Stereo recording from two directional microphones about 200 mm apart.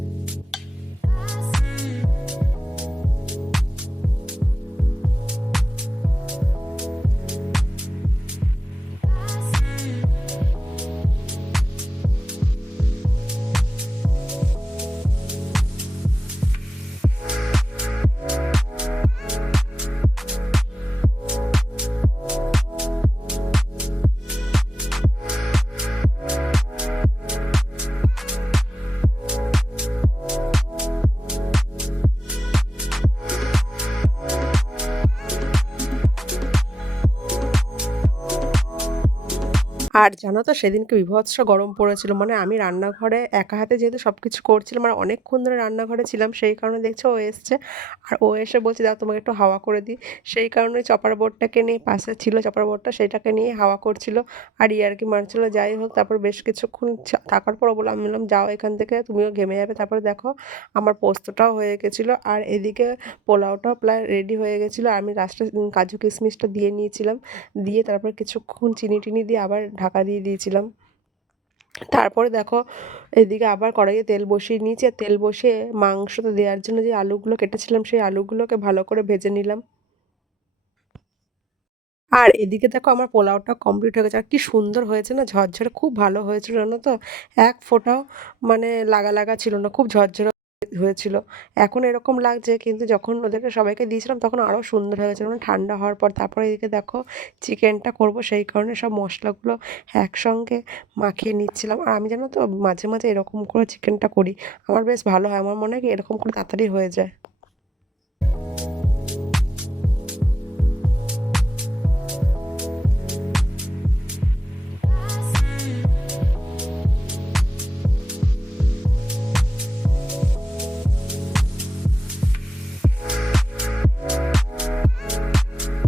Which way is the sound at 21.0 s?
5° right (ahead or behind).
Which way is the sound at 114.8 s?
Centre (ahead or behind).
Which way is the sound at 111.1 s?
5° right (ahead or behind).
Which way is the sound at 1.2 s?
Centre (ahead or behind).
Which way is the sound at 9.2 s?
Centre (ahead or behind).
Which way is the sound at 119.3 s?
Centre (ahead or behind).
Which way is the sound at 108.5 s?
5° right (ahead or behind).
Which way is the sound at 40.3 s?
50° right (ahead or behind).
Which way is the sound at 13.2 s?
Centre (ahead or behind).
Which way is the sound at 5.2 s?
Centre (ahead or behind).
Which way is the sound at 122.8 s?
Centre (ahead or behind).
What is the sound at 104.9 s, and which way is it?
Speech, 40° right (ahead or behind).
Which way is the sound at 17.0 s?
Centre (ahead or behind).